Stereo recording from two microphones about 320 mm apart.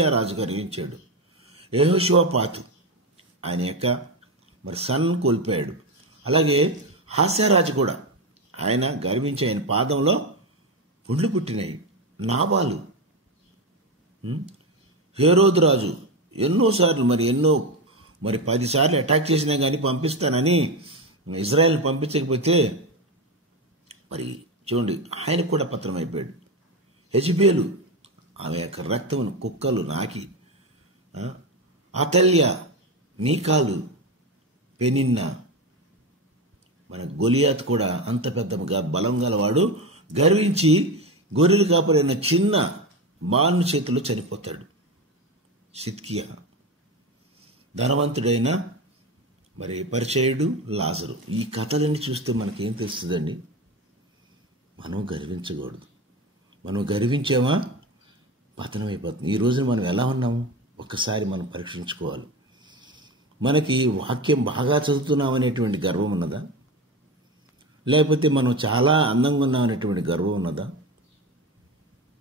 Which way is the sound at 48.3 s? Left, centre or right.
Centre.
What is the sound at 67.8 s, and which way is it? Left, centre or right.
Speech, centre.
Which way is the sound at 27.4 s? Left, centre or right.
Centre.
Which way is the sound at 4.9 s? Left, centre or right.
Right.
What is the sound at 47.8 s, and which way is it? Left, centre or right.
A man's voice, right.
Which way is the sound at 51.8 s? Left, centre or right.
Centre.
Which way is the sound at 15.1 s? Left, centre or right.
Centre.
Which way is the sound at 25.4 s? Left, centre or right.
Right.